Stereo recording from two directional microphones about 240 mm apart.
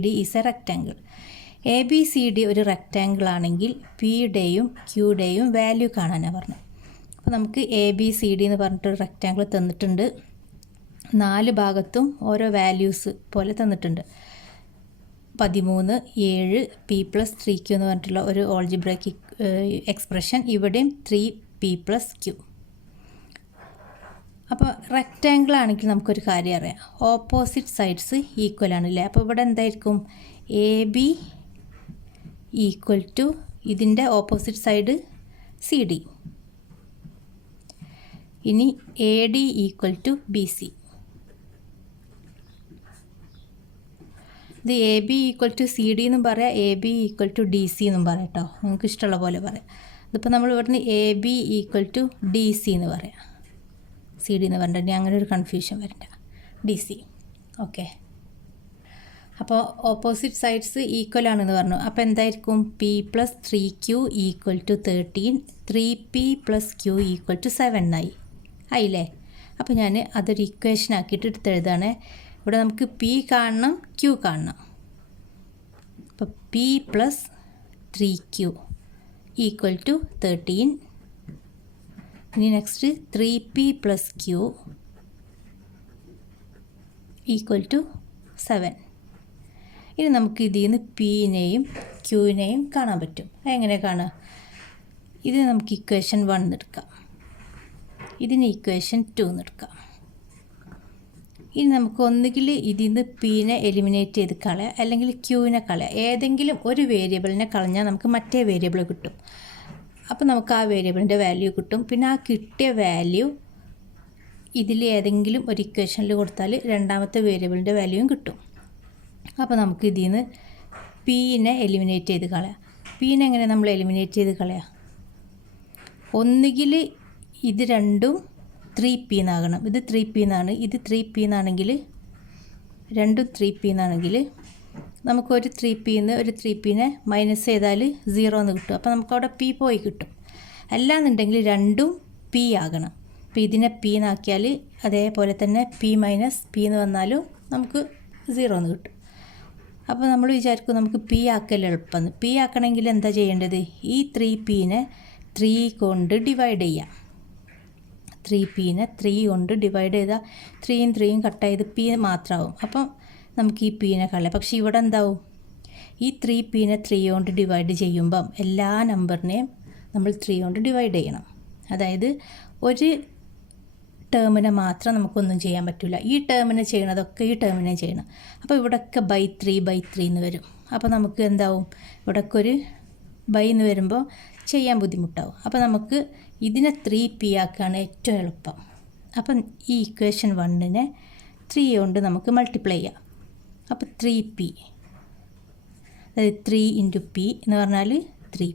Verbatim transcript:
D is A rectangle. A B C D ഒരു rectangle ആണെങ്കിൽ പിയുടെയും ക്യൂയുടെയും വാല്യൂ കാണാനാണ് പറഞ്ഞത്. അപ്പോൾ നമുക്ക് എ ബി സി ഡി എന്ന് പറഞ്ഞിട്ടൊരു റെക്റ്റാങ്കിൾ തന്നിട്ടുണ്ട്. നാല് ഭാഗത്തും ഓരോ വാല്യൂസ് പോലെ തന്നിട്ടുണ്ട്. പതിമൂന്ന്, ഏഴ്, പി പ്ലസ് ത്രീ ക്യൂ എന്ന് പറഞ്ഞിട്ടുള്ള ഒരു ഓൾജിബ്രൈക് എക്സ്പ്രഷൻ, ഇവിടെയും ത്രീ പി പ്ലസ് ക്യൂ. അപ്പോൾ റെക്റ്റാങ്കിൾ ആണെങ്കിൽ നമുക്കൊരു കാര്യം അറിയാം, ഓപ്പോസിറ്റ് സൈഡ്സ് ഈക്വൽ ആണല്ലേ. അപ്പോൾ ഇവിടെ എന്തായിരിക്കും, എ ബി ഈക്വൽ ടു ഇതിൻ്റെ ഓപ്പോസിറ്റ് സൈഡ് സി ഡി. ഇനി A D equal to B C. ഇത് A B equal to C D എന്നും പറയാം, A B equal to D C എന്നും പറയാം കേട്ടോ, നിങ്ങൾക്ക് ഇഷ്ടമുള്ള പോലെ പറയാം. ഇതിപ്പോൾ നമ്മൾ ഇവിടുന്ന് A B equal to D C എന്ന് പറയാം, സി ഡി എന്ന് പറഞ്ഞിട്ടുണ്ടെങ്കിൽ അങ്ങനെ ഒരു കൺഫ്യൂഷൻ വരണ്ട, ഡി സി. ഓക്കെ, അപ്പോൾ ഓപ്പോസിറ്റ് സൈഡ്സ് ഈക്വൽ ആണെന്ന് പറഞ്ഞു. അപ്പോൾ എന്തായിരിക്കും, P plus three Q equal to thirteen, three P plus Q equal to seven ആയി ആയില്ലേ. അപ്പോൾ ഞാൻ അതൊരു ഇക്വേഷൻ ആക്കിയിട്ട് എടുത്ത് എഴുതാണ്. ഇവിടെ നമുക്ക് പി കാണണം, ക്യൂ കാണണം. അപ്പോൾ P plus three Q equal to thirteen. ഇനി next three P plus Q equal to seven. ഇനി നമുക്ക് ഇതിൽ നിന്ന് പിന്നെയും ക്യൂവിനെയും കാണാൻ പറ്റും. എങ്ങനെ കാണുക, ഇത് നമുക്ക് ഇക്വേഷൻ വൺ എടുക്കാം, ഇതിന് ഇക്വേഷൻ ടു എടുക്കാം. ഇനി നമുക്ക് ഒന്നുകിൽ ഇതിൽ നിന്ന് പിനെ എലിമിനേറ്റ് ചെയ്ത് കളയാം, അല്ലെങ്കിൽ ക്യൂവിനെ കളയാം. ഏതെങ്കിലും ഒരു വേരിയബിളിനെ കളഞ്ഞാൽ നമുക്ക് മറ്റേ വേരിയബിൾ കിട്ടും. അപ്പോൾ നമുക്ക് ആ വേരിയബിളിൻ്റെ വാല്യൂ കിട്ടും. പിന്നെ ആ കിട്ടിയ വാല്യൂ ഇതിൽ ഏതെങ്കിലും ഒരു ഇക്വേഷനിൽ കൊടുത്താൽ രണ്ടാമത്തെ വേരിയബിളിൻ്റെ വാല്യൂയും കിട്ടും. അപ്പോൾ നമുക്ക് ഇതിൽ നിന്ന് പിനെ എലിമിനേറ്റ് ചെയ്ത് കളയാം. പിനെ എങ്ങനെ നമ്മൾ എലിമിനേറ്റ് ചെയ്ത് കളയാം, ഒന്നുകിൽ ഇത് രണ്ടും ത്രീ പി എന്നാകണം. ഇത് ത്രീ പി എന്നാണ്, ഇത് ത്രീ പി എന്നാണെങ്കിൽ, രണ്ടും ത്രീ പി എന്നാണെങ്കിൽ നമുക്കൊരു ത്രീ പിന്ന് ഒരു ത്രീ പിനെ മൈനസ് ചെയ്താൽ സീറോ എന്ന് കിട്ടും. അപ്പോൾ നമുക്കവിടെ പി പോയി കിട്ടും. അല്ലാന്നുണ്ടെങ്കിൽ രണ്ടും പി ആകണം. അപ്പോൾ ഇതിനെ പി എന്നാക്കിയാൽ അതേപോലെ തന്നെ പി മൈനസ് പി എന്ന് വന്നാലും നമുക്ക് സീറോ എന്ന് കിട്ടും. അപ്പോൾ നമ്മൾ വിചാരിക്കും നമുക്ക് പി ആക്കൽ എളുപ്പമെന്ന്. പി ആക്കണമെങ്കിൽ എന്താ ചെയ്യേണ്ടത്, ഈ ത്രീ പിനെ ത്രീ കൊണ്ട് ഡിവൈഡ് ചെയ്യാം. ത്രീ പിനെ ത്രീ കൊണ്ട് ഡിവൈഡ് ചെയ്താൽ ത്രീയും ത്രീയും കട്ടായത് പി മാത്രമാവും. അപ്പം നമുക്ക് ഈ പിനെ കളയാം. പക്ഷേ ഇവിടെ എന്താവും, ഈ ത്രീ പിനെ ത്രീ കൊണ്ട് ഡിവൈഡ് ചെയ്യുമ്പം എല്ലാ നമ്പറിനെയും നമ്മൾ ത്രീ കൊണ്ട് ഡിവൈഡ് ചെയ്യണം. അതായത് ഒരു ടേമിനെ മാത്രം നമുക്കൊന്നും ചെയ്യാൻ പറ്റില്ല. ഈ ടേമിനെ ചെയ്യണതൊക്കെ ഈ ടേമിനെ ചെയ്യണം. അപ്പോൾ ഇവിടെയൊക്കെ ബൈ ത്രീ ബൈ ത്രീ എന്ന് വരും. അപ്പോൾ നമുക്ക് എന്താവും, ഇവിടെയൊക്കെ ഒരു ബൈ എന്ന് വരുമ്പോൾ ചെയ്യാൻ ബുദ്ധിമുട്ടാവും. അപ്പോൾ നമുക്ക് ഇതിനെ ത്രീ പി ആക്കാണ് ഏറ്റവും എളുപ്പം. അപ്പം ഈ ഇക്വേഷൻ വണ്ണിനെ ത്രീ കൊണ്ട് നമുക്ക് മൾട്ടിപ്ലൈ ചെയ്യാം. അപ്പോൾ ത്രീ പി, അതായത് ത്രീ ഇൻറ്റു പി എന്ന് പറഞ്ഞാൽ ത്രീ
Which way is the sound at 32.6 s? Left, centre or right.
Left.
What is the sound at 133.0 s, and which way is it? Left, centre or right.
Speech, left.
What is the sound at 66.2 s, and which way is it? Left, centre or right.
A woman's voice, left.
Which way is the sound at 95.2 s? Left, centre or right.
Left.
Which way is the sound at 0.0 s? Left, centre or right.
Left.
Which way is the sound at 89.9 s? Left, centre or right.
Left.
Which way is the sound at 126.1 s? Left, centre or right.
Left.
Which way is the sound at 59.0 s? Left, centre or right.
Left.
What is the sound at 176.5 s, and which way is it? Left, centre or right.
A woman's voice, left.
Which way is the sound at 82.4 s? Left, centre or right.
Left.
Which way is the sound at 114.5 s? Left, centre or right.
Left.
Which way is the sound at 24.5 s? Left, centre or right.
Left.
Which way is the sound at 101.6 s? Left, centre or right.
Left.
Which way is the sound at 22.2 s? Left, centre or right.
Left.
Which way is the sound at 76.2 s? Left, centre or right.
Left.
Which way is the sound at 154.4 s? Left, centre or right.
Left.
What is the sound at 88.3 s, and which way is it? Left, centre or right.
A woman's voice, left.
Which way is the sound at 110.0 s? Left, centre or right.
Left.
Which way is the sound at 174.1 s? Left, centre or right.
Left.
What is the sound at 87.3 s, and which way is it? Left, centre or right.
A woman's voice, left.